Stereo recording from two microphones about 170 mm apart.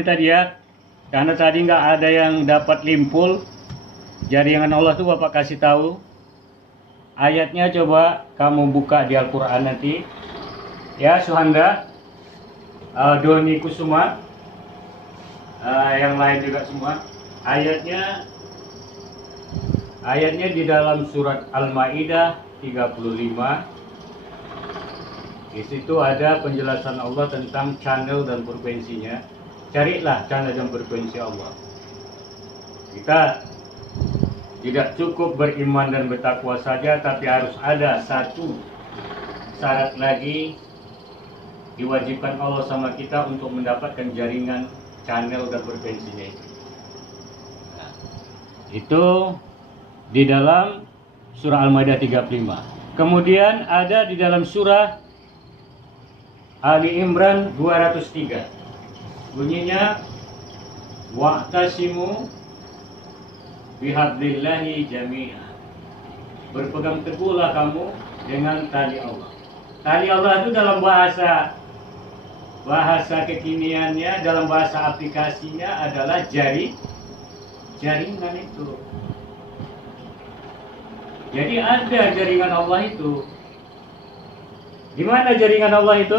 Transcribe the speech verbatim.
tadi ya, karena tadi nggak ada yang dapat limpul jaringan Allah tuh Bapak kasih tahu ayatnya. Coba kamu buka di Al-Quran nanti ya, Suhanda, uh, Doni Kusuma, uh, yang lain juga semua. Ayatnya ayatnya di dalam surat Al-Maidah tiga puluh lima. Di situ ada penjelasan Allah tentang channel dan frekuensinya. Carilah channel dan frekuensi Allah. Kita tidak cukup beriman dan bertakwa saja, tapi harus ada satu syarat lagi, diwajibkan Allah sama kita untuk mendapatkan jaringan channel dan frekuensinya itu. Nah, itu di dalam surah Al-Maidah tiga puluh lima. Kemudian ada di dalam surah Ali Imran dua ratus tiga. Bunyinya wa'tasimu bihablillahi jami'an. Berpegang teguhlah kamu dengan tali Allah. Tali Allah itu dalam bahasa bahasa kekiniannya, dalam bahasa aplikasinya adalah jari jaringan itu. Jadi ada jaringan Allah itu. Di mana jaringan Allah itu?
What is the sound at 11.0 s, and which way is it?
Speech, 15° right (ahead or behind).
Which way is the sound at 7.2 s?
40° right (ahead or behind).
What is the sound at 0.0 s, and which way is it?
A man's voice, 50° right (ahead or behind).